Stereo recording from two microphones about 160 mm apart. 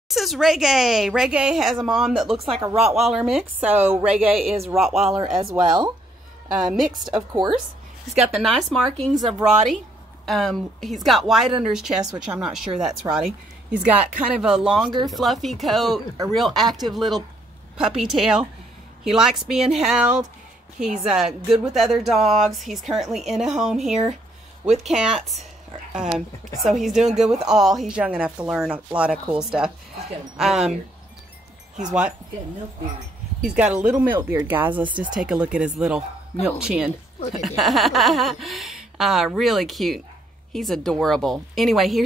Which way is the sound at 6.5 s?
Centre (ahead or behind).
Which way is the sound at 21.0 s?
Centre (ahead or behind).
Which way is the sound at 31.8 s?
5° right (ahead or behind).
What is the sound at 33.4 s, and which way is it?
Speech, 5° right (ahead or behind).